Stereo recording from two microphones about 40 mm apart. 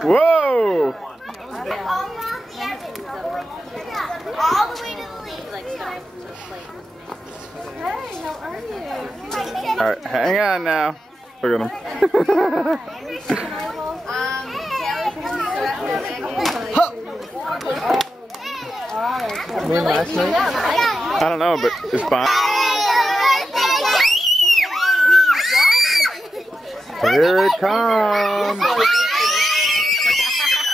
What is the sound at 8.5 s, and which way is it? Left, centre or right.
Chatter, centre.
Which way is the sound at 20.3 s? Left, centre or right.
Centre.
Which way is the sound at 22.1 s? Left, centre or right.
Centre.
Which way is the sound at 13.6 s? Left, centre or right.
Centre.